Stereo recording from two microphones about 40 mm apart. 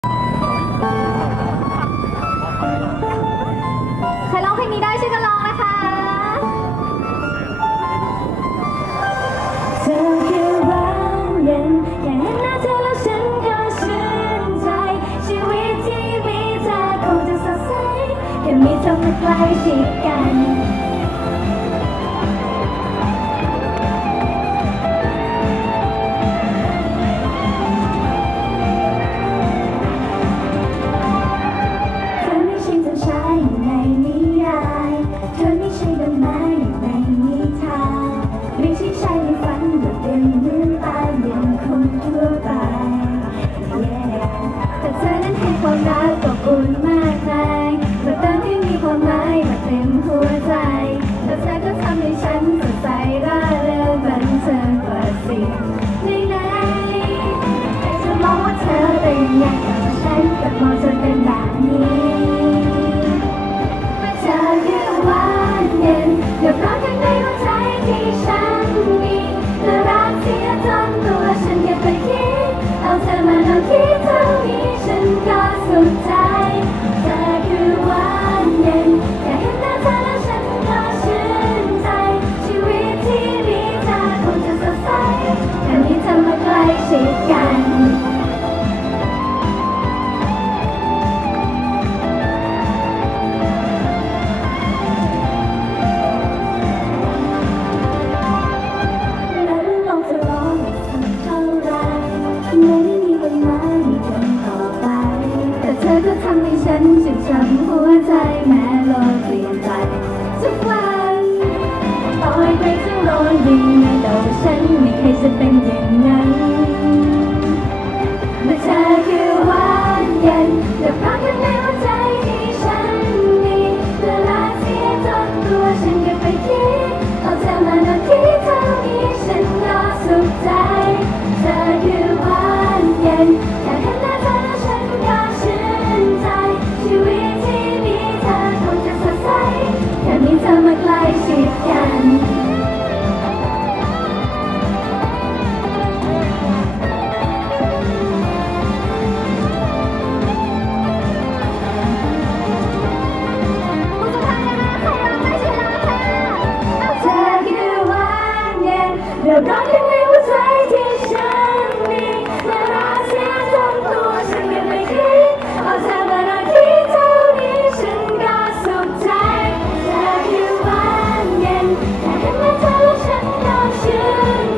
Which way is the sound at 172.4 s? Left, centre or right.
Left.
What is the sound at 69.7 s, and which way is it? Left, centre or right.
Music, centre.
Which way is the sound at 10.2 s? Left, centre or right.
Left.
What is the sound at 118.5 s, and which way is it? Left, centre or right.
Music, left.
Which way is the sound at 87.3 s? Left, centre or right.
Left.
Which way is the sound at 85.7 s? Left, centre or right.
Centre.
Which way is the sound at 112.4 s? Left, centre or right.
Left.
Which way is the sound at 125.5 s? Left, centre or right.
Left.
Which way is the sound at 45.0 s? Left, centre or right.
Left.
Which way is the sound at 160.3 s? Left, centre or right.
Centre.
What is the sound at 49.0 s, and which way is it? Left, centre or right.
Music, left.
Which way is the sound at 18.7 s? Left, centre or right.
Left.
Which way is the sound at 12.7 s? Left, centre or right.
Left.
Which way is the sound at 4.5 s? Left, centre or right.
Left.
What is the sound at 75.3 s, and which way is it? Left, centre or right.
Music, left.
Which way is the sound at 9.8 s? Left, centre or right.
Centre.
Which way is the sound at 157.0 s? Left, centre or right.
Left.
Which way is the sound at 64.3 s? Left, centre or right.
Left.